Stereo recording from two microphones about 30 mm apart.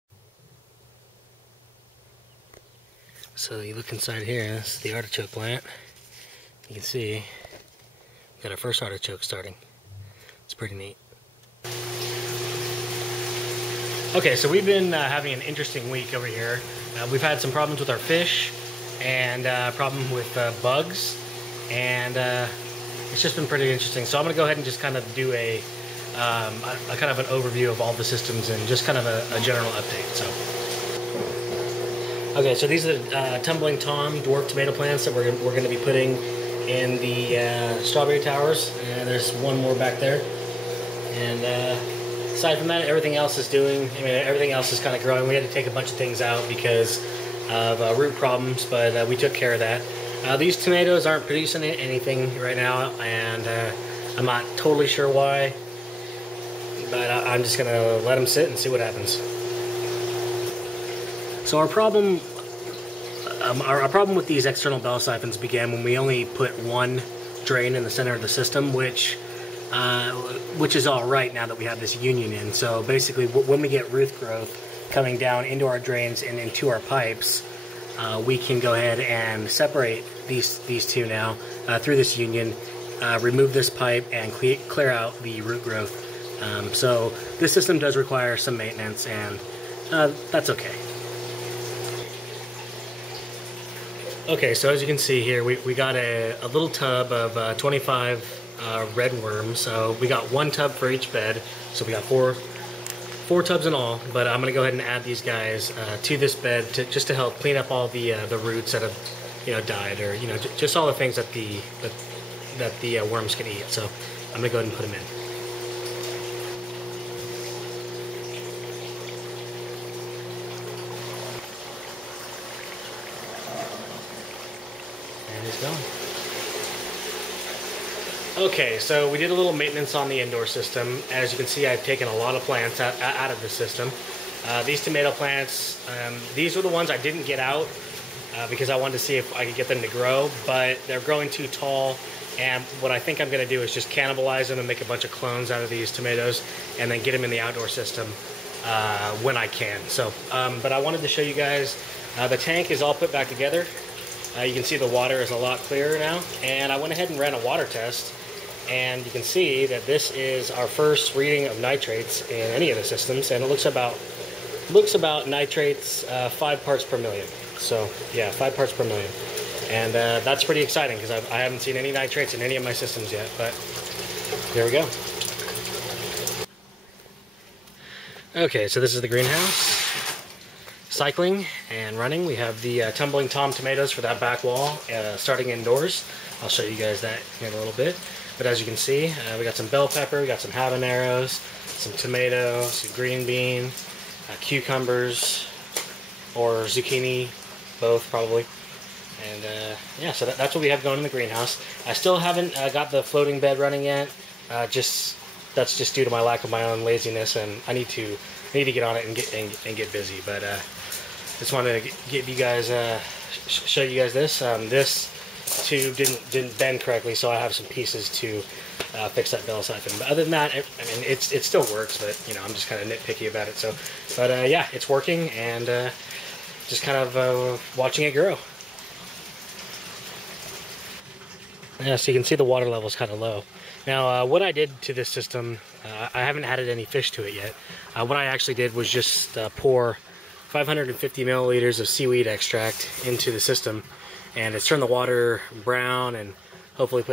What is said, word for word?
So you look inside here, this is the artichoke plant. You can see we got our first artichoke starting. It's pretty neat. Okay, so we've been uh, having an interesting week over here. Uh, we've had some problems with our fish and a uh, problem with uh, bugs, and uh, it's just been pretty interesting. So I'm going to go ahead and just kind of do a, um, a, a kind of an overview of all the systems and just kind of a, a general update. So. Okay, so these are the uh, Tumbling Tom dwarf tomato plants that we're, we're going to be putting in the uh, strawberry towers. And there's one more back there. And uh, aside from that, everything else is doing, I mean, everything else is kind of growing. We had to take a bunch of things out because of uh, root problems, but uh, we took care of that. Uh, these tomatoes aren't producing anything right now, and uh, I'm not totally sure why, but I'm just going to let them sit and see what happens. So our problem, um, our, our problem with these external bell siphons began when we only put one drain in the center of the system, which uh, which is all right now that we have this union in. So basically, when we get root growth coming down into our drains and into our pipes, uh, we can go ahead and separate these these two now uh, through this union, uh, remove this pipe, and clear, clear out the root growth. Um, so this system does require some maintenance, and uh, that's okay. Okay, so as you can see here, we, we got a, a little tub of uh, twenty-five uh, red worms. So we got one tub for each bed. So we got four four tubs in all. But I'm going to go ahead and add these guys uh, to this bed to, just to help clean up all the uh, the roots that have you know died, or you know j just all the things that the that, that the uh, worms can eat. So I'm going to go ahead and put them in. Going. Okay, so we did a little maintenance on the indoor system. As you can see, I've taken a lot of plants out, out of the system. Uh, these tomato plants, um, these were the ones I didn't get out uh, because I wanted to see if I could get them to grow, but they're growing too tall, and what I think I'm going to do is just cannibalize them and make a bunch of clones out of these tomatoes and then get them in the outdoor system uh, when I can. So, um, but I wanted to show you guys, uh, the tank is all put back together. Uh, you can see the water is a lot clearer now, and I went ahead and ran a water test, and you can see that this is our first reading of nitrates in any of the systems, and it looks about looks about nitrates uh, five parts per million. So yeah, five parts per million, and uh, that's pretty exciting because I haven't seen any nitrates in any of my systems yet. But there we go. Okay, so this is the greenhouse. Cycling and running. We have the uh, Tumbling Tom tomatoes for that back wall, uh, starting indoors. I'll show you guys that in a little bit. But as you can see, uh, we got some bell pepper, we got some habaneros, some tomato, some green bean, uh, cucumbers, or zucchini, both probably. And uh, yeah, so that, that's what we have going in the greenhouse. I still haven't uh, got the floating bed running yet. Uh, just that's just due to my lack of my own laziness, and I need to I need to get on it and get and, and get busy. But uh, just wanted to give you guys uh, sh show you guys this. Um, this tube didn't didn't bend correctly, so I have some pieces to uh, fix that bell siphon. But other than that, it, I mean, it's it still works. But you know, I'm just kind of nitpicky about it. So, but uh, yeah, it's working, and uh, just kind of uh, watching it grow. Yeah, so you can see the water level is kind of low. Now, uh, what I did to this system, uh, I haven't added any fish to it yet. Uh, what I actually did was just uh, pour five hundred fifty milliliters of seaweed extract into the system, and it's turned the water brown and hopefully put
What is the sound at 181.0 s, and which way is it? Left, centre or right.
Speech, centre.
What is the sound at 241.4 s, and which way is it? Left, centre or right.
Speech, right.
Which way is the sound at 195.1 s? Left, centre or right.
Centre.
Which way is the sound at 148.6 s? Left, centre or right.
Centre.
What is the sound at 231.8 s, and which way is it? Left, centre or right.
Speech, right.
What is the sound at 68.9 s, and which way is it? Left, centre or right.
Speech, left.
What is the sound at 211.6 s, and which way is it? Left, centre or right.
Speech, centre.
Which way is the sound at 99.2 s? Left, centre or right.
Centre.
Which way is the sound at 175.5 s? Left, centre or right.
Centre.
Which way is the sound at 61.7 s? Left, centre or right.
Centre.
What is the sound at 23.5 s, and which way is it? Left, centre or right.
Speech, centre.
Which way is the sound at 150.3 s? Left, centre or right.
Centre.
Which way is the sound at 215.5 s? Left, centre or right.
Centre.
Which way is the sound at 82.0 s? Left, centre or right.
Left.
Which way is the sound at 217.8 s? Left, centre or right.
Centre.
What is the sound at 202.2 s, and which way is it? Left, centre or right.
Speech, centre.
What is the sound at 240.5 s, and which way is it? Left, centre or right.
Speech, centre.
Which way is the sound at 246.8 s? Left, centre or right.
Centre.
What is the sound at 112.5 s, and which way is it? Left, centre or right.
Speech, centre.